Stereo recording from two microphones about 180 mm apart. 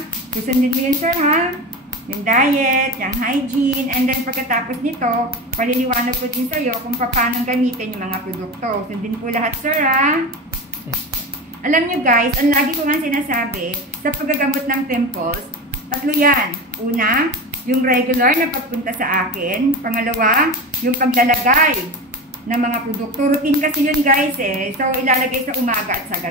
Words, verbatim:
Susundin mo yun, sir, ha? Yung diet, yung hygiene, and then pagkatapos nito, paliliwanag ko din sa'yo kung paano gamitin yung mga produkto. Sundin po lahat, sir, ha? Alam nyo guys, ang lagi ko nga sinasabi, sa paggagamot ng pimples, tatlo yan. Una, yung regular na pagpunta sa akin. Pangalawa, yung paglalagay ng mga produkto. Routine kasi yun guys eh. So, ilalagay sa umaga at sa gabi.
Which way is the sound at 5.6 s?
45° right (ahead or behind).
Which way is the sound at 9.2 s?
45° right (ahead or behind).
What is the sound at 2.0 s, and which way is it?
A woman's voice, 50° right (ahead or behind).